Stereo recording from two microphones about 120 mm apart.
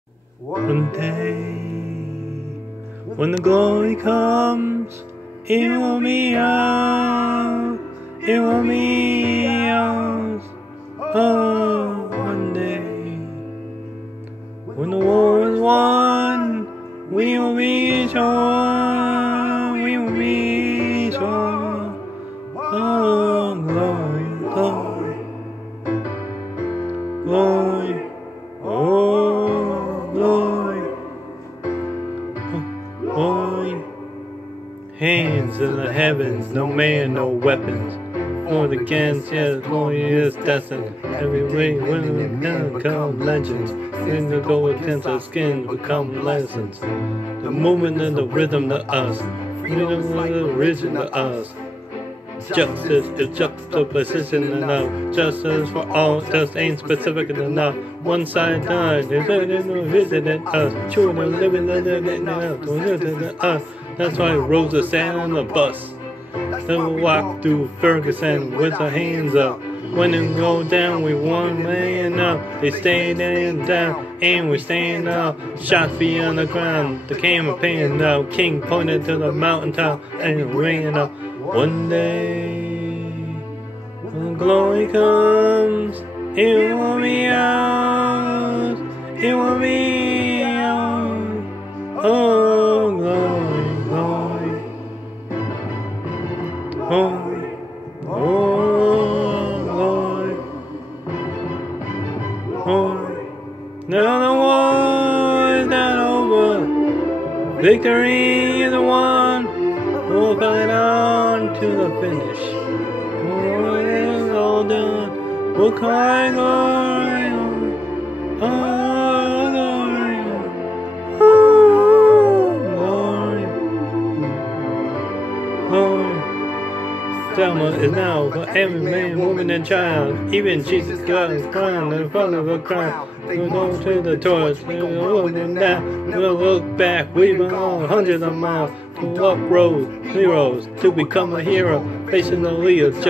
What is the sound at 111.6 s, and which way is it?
A man's voice, 10° right (ahead or behind).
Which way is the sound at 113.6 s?
15° right (ahead or behind).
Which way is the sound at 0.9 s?
20° right (ahead or behind).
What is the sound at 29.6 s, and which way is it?
Music, 15° right (ahead or behind).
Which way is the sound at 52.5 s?
10° right (ahead or behind).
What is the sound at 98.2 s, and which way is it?
Music, 10° right (ahead or behind).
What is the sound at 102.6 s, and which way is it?
Music, 10° right (ahead or behind).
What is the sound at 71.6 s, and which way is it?
Music, 10° right (ahead or behind).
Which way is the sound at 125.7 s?
10° right (ahead or behind).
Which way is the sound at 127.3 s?
10° right (ahead or behind).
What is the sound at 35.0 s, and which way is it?
A man's voice, 10° right (ahead or behind).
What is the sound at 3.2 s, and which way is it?
Music, 20° right (ahead or behind).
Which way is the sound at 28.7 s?
15° right (ahead or behind).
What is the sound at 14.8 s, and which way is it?
Music, 15° right (ahead or behind).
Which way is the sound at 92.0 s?
10° right (ahead or behind).